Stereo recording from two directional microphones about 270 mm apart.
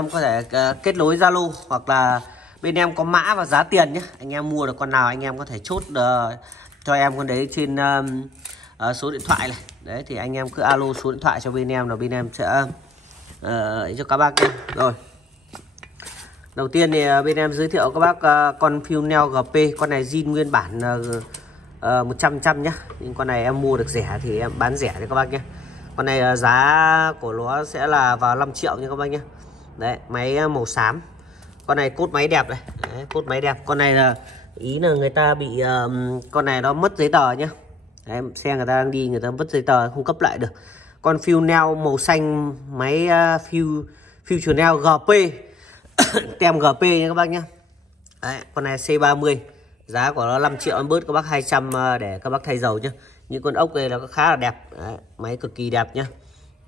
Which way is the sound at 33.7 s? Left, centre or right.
Centre.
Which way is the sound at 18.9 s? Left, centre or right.
Centre.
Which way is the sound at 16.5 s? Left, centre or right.
Centre.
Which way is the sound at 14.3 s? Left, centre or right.
Centre.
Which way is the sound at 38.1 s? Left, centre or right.
Centre.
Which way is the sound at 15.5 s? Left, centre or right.
Centre.